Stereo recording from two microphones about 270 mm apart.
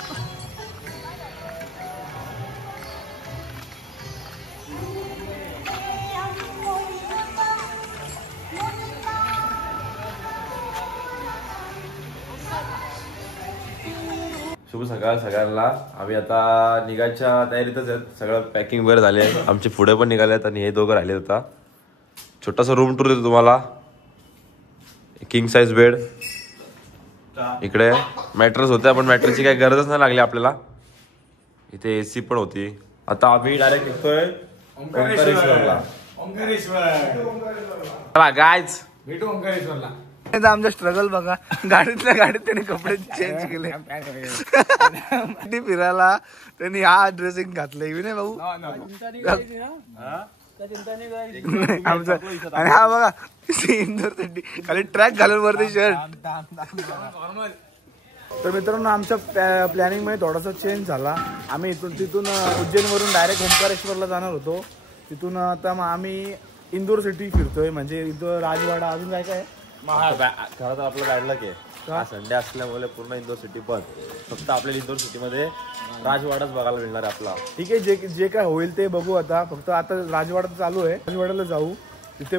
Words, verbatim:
शुभ सकाळ सगळ्यांना. आम्ही आता निघायच्या तयारीतच आहेत. सगळं पॅकिंग वगैरे झाले आहे. आमचे पुढे पण निघाले आहेत आणि हे दोघं राहिले. आता छोटासा रूम टूर देतो तुम्हाला. किंग साइज बेड, इकडे मॅट्रेस होते पण मॅट्रेसची काही गरजच नाही लागली आपल्याला. इथे एसी पण होती. आता आम्ही डायरेक्ट निघतोय ओंकारेश्वरला. चला गाइस भेटू ओंकारेश्वरला. आमचा स्ट्रगल बघा. गाडीतल्या गाडीत त्याने कपडे चेंज केले. फिरायला त्यांनी हा ड्रेसिंग घातलंय विनय भाऊ. आमचा आणि हा बघा इंदोर खाली ट्रॅक घालून वरती शर्ट. तर मित्रांनो आमच्या प्लॅनिंग मध्ये थोडासा चेंज झाला. आम्ही इथून तिथून उज्जैनवरून डायरेक्ट ओंकारेश्वरला जाणार होतो. तिथून आता मग आम्ही इंदोर सिटी फिरतोय. म्हणजे इथं राजवाडा अजून काय काय खरं तर आपलं काढलं की संडे असल्यामुळे पूर्ण इंदोर सिटी बंद. फक्त आपल्याला इंदोर सिटीमध्ये राजवाडाच बघायला मिळणार आहे आपला. ठीक आहे जे जे काय होईल ते बघू. आता फक्त आता राजवाडा चालू आहे. राजवाड्याला जाऊ. तिथे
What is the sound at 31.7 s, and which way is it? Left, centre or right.
A man's voice, centre.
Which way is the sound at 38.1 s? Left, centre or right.
Centre.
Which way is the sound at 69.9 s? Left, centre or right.
Right.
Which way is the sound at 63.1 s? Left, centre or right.
Centre.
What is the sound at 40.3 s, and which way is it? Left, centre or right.
A man's voice, centre.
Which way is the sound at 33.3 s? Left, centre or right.
Left.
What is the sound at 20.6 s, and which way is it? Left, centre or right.
A man's voice, centre.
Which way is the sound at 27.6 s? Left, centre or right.
Centre.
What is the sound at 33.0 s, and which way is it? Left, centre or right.
A man's voice, centre.